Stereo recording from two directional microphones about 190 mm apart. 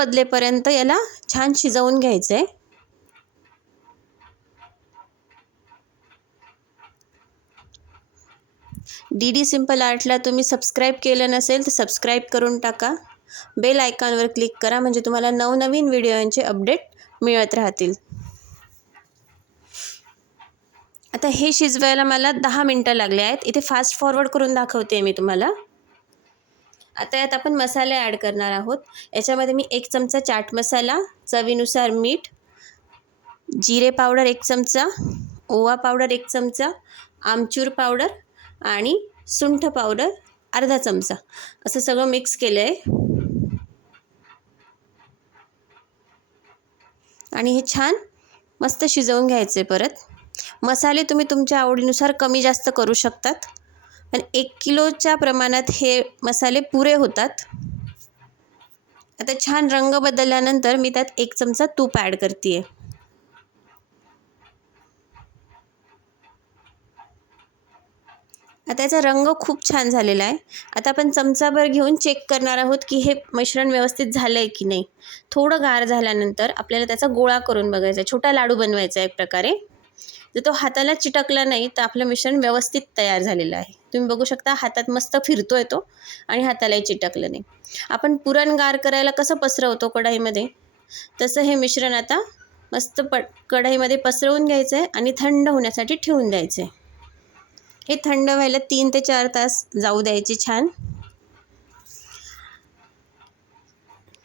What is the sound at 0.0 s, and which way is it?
A woman's voice, 45° right (ahead or behind).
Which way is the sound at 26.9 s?
35° right (ahead or behind).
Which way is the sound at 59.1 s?
45° right (ahead or behind).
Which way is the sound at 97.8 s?
35° right (ahead or behind).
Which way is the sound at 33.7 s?
60° right (ahead or behind).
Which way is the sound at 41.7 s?
35° right (ahead or behind).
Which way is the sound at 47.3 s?
50° right (ahead or behind).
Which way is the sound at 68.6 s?
45° right (ahead or behind).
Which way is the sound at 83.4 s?
25° right (ahead or behind).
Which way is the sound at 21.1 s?
40° right (ahead or behind).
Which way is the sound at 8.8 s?
50° right (ahead or behind).